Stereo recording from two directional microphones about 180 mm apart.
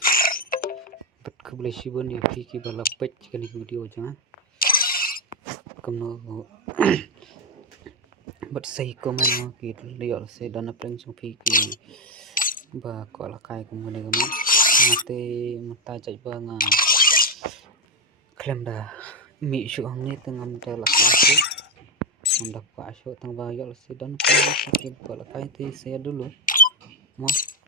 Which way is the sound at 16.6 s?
50° left (ahead or behind).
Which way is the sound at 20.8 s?
50° left (ahead or behind).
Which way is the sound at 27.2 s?
50° left (ahead or behind).